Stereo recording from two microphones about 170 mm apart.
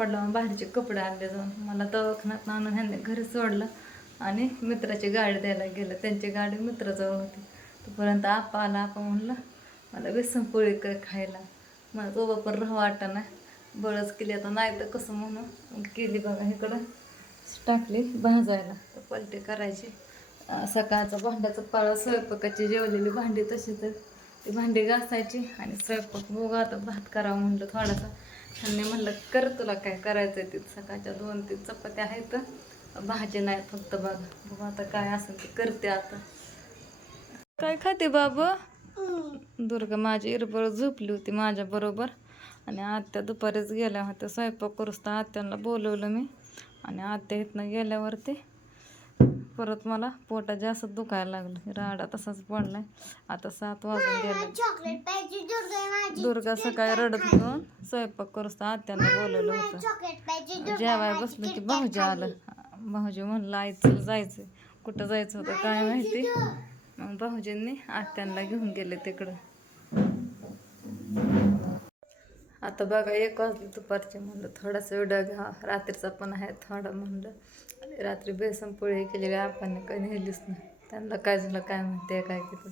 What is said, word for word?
सोडलं बाहेरचे कपडे आणले जाऊन. मला दवाखान्यात आणून ह्यांनी घरी सोडलं आणि मित्राची गाडी द्यायला गेलं. त्यांची गाडी मित्राजवळ होती. तोपर्यंत आपा आला. आपा म्हणलं मला बेसन पोळी कर खायला. मला तो पण राहू वाटा नाही. बळच केली आता नाही तर कसं म्हणून केली बघा. इकडं टाकली भाजायला तर पलटी करायची. सकाळचं भांड्याचं पाळं स्वयंपाकाची जेवलेली भांडी तशी तर ती भांडी घासायची आणि स्वयंपाक बघा आता भात करावं म्हणलं थोडासा. त्यांनी म्हणलं कर तुला काय करायचं आहे. तिथं सकाळच्या दोन तीन चपात्या आहेत भाजी नाही फक्त बघा. बघा आता काय असेल ते करते. आता काय खाते बाबा. दुर्गा माझी इरबरोबर झोपली होती माझ्या बरोबर आणि आत्या दुपारीच गेल्या होत्या स्वयंपाक करूसता. आत्यांना बोलवलं मी आणि आत्या इथनं गेल्यावरती परत मला पोटा जास्त दुखायला लागलं. राडा तसाच पडलाय. आता सात वाजून गेले. दुर्गा सकाळी रडत होतो. स्वयंपाक करूसता आत्यांना बोलवलं होतं. जेवाय बसलं की भाऊजी आलं. भाऊजी म्हणलं आईचं जायचं. कुठं जायचं होतं काय माहिती. मग भाऊजींनी आत्यांना घेऊन गेले तिकडं. आता बघा एक वाजले दुपारचे. म्हणलं थोडासा व्हिडिओ घ्या. रात्रीचा पण आहे थोडा म्हणलं. रात्री बेसन पोळी केलेली आपण काही नेलीच नाही. त्यांना काय झालं काय म्हणते काय केलं.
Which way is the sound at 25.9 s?
5° left (ahead or behind).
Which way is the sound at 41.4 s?
5° left (ahead or behind).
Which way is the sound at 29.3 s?
5° left (ahead or behind).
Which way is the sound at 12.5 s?
5° left (ahead or behind).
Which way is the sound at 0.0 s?
10° left (ahead or behind).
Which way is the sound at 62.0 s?
15° left (ahead or behind).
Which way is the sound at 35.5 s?
Centre (ahead or behind).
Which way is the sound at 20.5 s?
30° left (ahead or behind).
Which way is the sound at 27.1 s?
5° left (ahead or behind).